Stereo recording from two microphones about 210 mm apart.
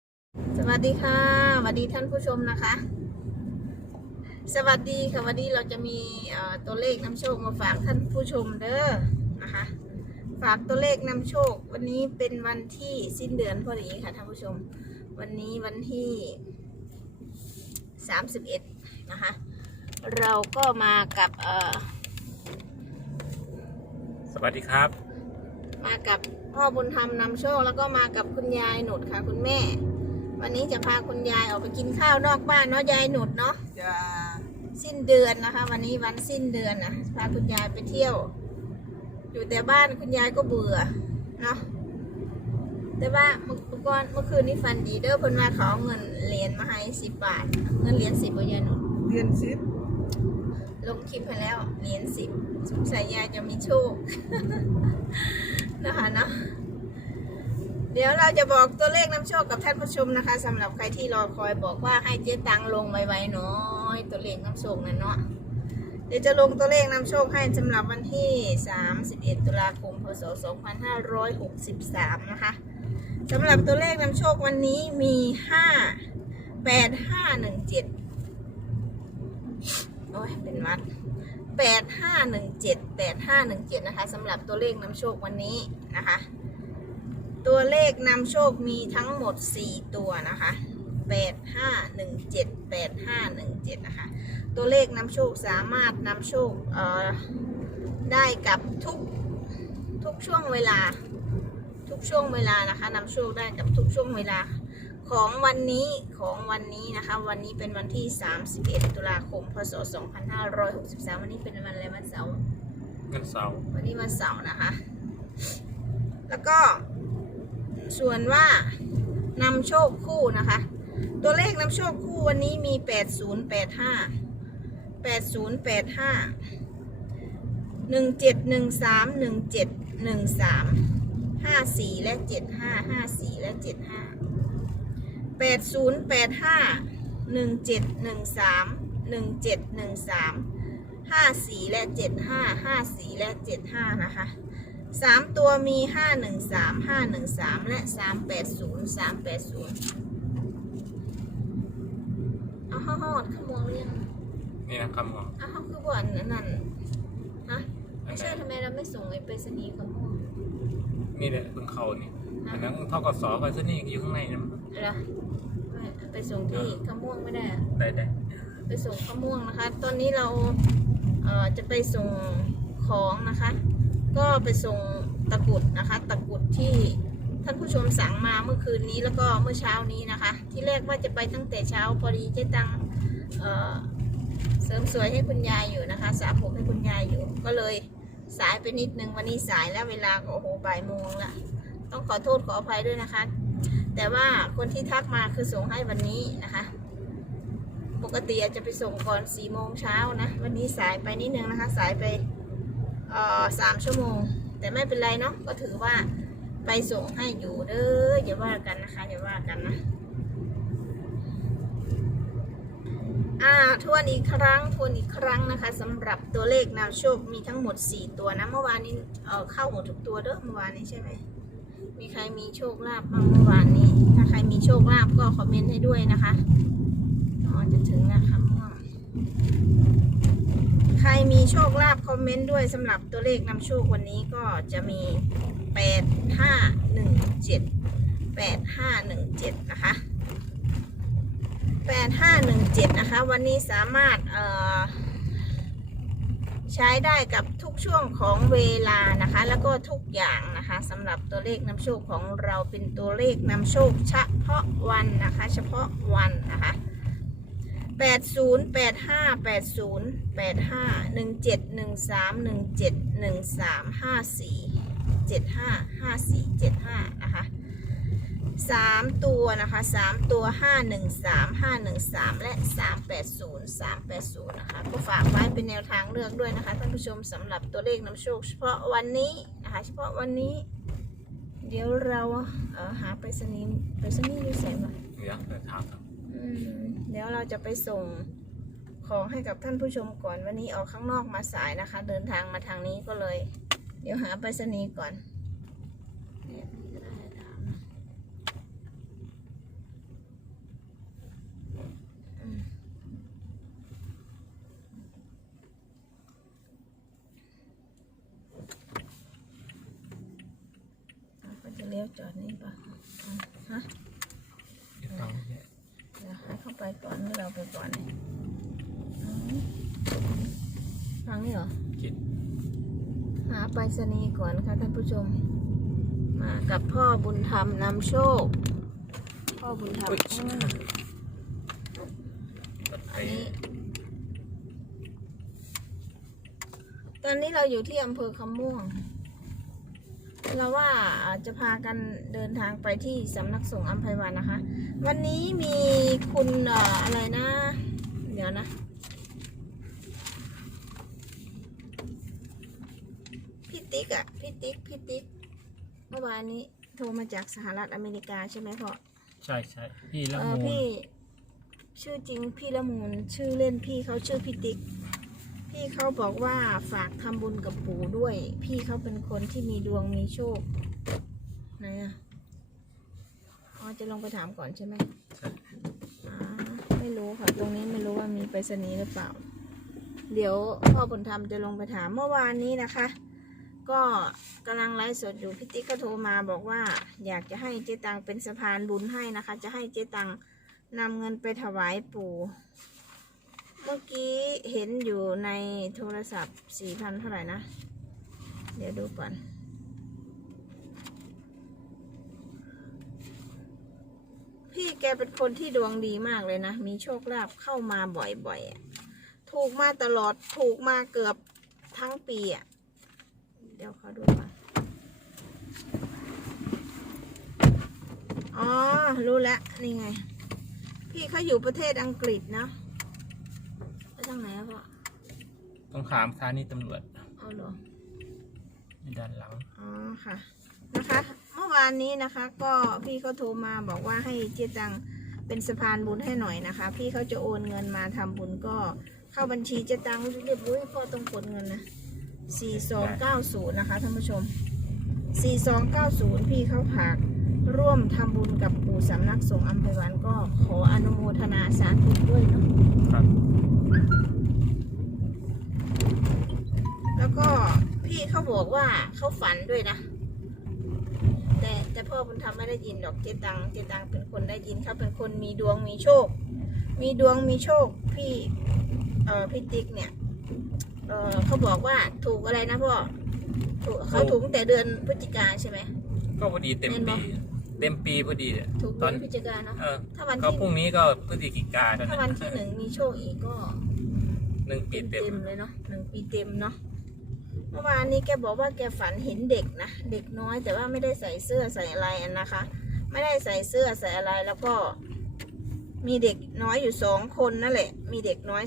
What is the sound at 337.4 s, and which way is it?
A woman's voice, 20° right (ahead or behind).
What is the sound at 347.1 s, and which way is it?
A woman's voice, 20° right (ahead or behind).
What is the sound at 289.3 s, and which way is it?
A woman's voice, 15° right (ahead or behind).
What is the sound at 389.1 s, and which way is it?
Speech, 15° right (ahead or behind).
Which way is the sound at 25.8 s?
25° right (ahead or behind).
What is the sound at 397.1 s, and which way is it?
Speech, 20° right (ahead or behind).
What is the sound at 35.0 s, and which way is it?
A woman's voice, 15° right (ahead or behind).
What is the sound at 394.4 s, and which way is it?
Speech, 20° right (ahead or behind).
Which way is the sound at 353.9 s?
20° right (ahead or behind).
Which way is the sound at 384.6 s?
20° right (ahead or behind).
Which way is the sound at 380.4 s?
15° right (ahead or behind).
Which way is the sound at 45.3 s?
15° right (ahead or behind).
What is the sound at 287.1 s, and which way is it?
A woman's voice, 10° right (ahead or behind).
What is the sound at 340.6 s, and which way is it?
A woman's voice, 20° right (ahead or behind).